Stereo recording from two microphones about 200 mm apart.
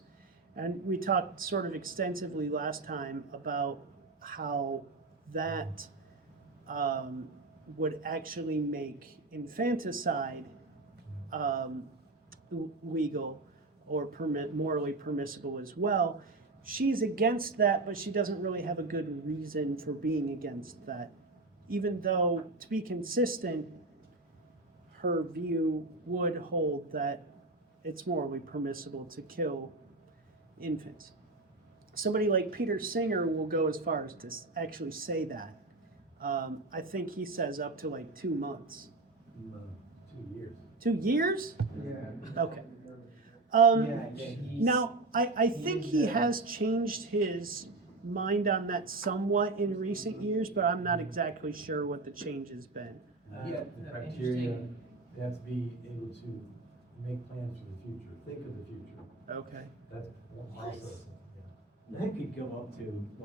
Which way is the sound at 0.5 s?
45° right (ahead or behind).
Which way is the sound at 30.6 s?
45° right (ahead or behind).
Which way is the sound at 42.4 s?
45° right (ahead or behind).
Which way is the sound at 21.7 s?
45° right (ahead or behind).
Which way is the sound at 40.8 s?
45° right (ahead or behind).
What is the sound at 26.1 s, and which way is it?
Speech, 45° right (ahead or behind).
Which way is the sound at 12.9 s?
45° right (ahead or behind).